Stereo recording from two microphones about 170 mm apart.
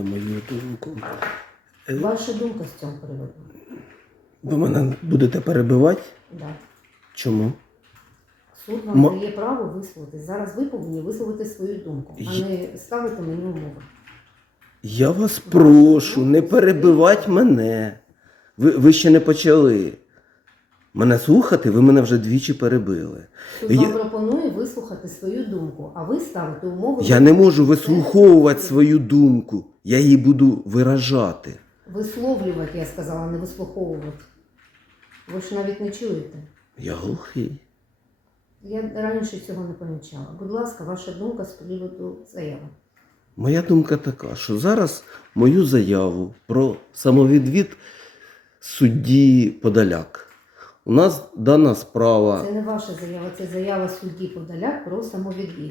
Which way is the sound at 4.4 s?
25° right (ahead or behind).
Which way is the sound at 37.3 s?
20° left (ahead or behind).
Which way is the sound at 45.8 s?
40° right (ahead or behind).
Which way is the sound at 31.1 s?
20° right (ahead or behind).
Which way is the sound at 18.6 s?
20° right (ahead or behind).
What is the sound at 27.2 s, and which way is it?
Speech, 35° right (ahead or behind).